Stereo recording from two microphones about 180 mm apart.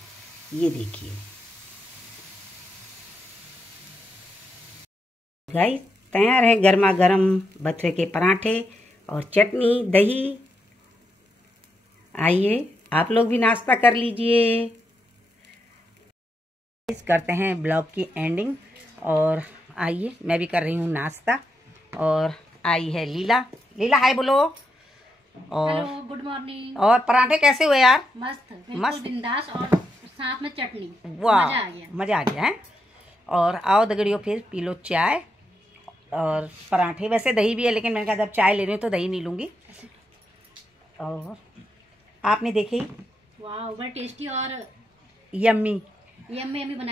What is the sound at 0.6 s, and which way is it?
Speech, 5° left (ahead or behind).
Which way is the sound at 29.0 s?
30° right (ahead or behind).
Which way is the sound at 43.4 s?
30° right (ahead or behind).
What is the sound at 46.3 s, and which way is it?
Speech, 35° right (ahead or behind).